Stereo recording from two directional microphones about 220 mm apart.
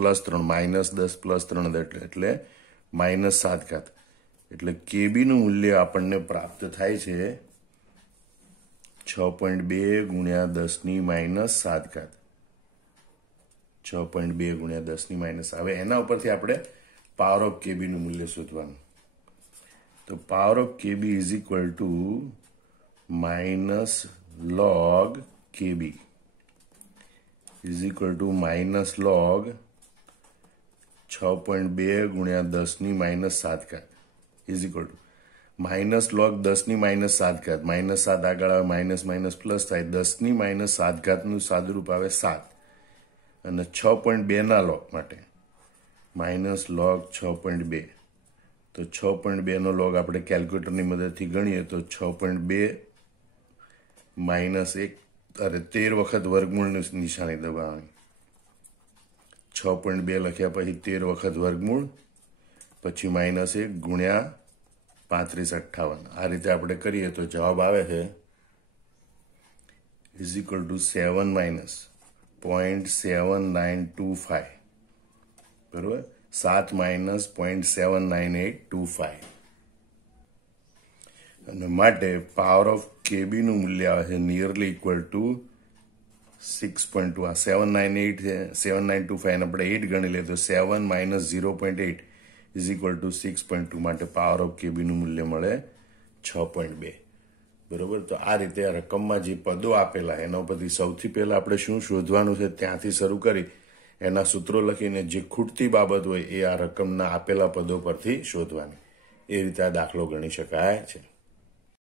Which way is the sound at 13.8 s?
50° right (ahead or behind).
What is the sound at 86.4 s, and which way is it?
Speech, 40° right (ahead or behind).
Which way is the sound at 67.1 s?
45° right (ahead or behind).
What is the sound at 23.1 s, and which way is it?
Speech, 45° right (ahead or behind).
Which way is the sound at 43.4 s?
45° right (ahead or behind).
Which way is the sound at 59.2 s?
45° right (ahead or behind).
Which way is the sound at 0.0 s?
45° right (ahead or behind).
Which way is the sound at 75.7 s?
45° right (ahead or behind).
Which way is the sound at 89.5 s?
40° right (ahead or behind).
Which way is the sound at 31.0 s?
45° right (ahead or behind).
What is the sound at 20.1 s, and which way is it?
Speech, 45° right (ahead or behind).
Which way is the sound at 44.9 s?
45° right (ahead or behind).